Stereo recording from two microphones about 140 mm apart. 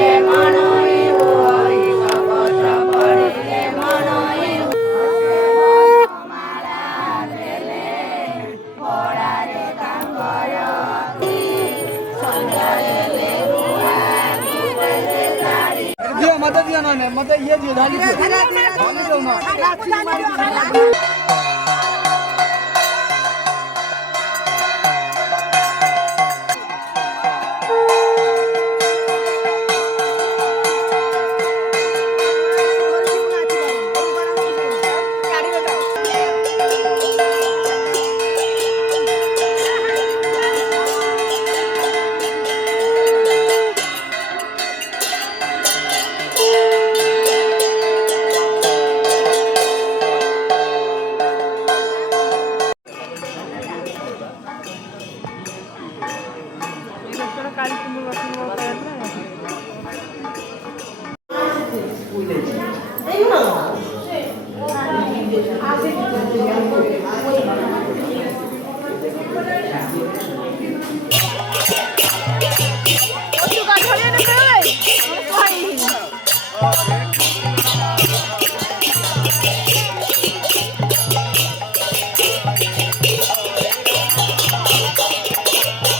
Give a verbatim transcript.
मदद दिया ना मदद ये दियो धाली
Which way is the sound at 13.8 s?
30° left (ahead or behind).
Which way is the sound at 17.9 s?
35° right (ahead or behind).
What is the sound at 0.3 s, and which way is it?
Music, 5° left (ahead or behind).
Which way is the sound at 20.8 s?
30° right (ahead or behind).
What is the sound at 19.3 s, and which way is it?
Chatter, 25° right (ahead or behind).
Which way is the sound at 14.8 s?
25° left (ahead or behind).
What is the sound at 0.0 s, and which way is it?
Choir, 5° right (ahead or behind).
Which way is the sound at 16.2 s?
45° right (ahead or behind).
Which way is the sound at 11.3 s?
25° left (ahead or behind).